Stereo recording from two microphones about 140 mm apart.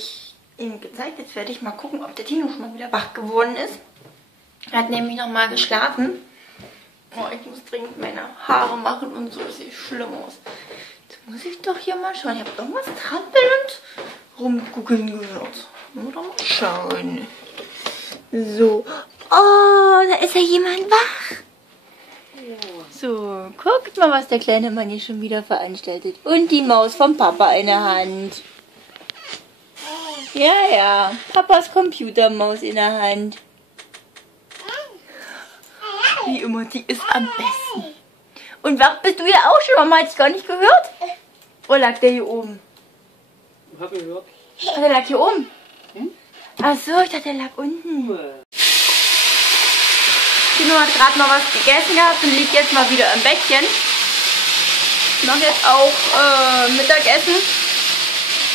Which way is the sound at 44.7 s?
20° left (ahead or behind).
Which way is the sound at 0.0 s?
5° left (ahead or behind).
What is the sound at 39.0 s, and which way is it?
Speech, 15° left (ahead or behind).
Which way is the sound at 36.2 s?
15° left (ahead or behind).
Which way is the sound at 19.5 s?
20° left (ahead or behind).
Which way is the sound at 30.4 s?
45° right (ahead or behind).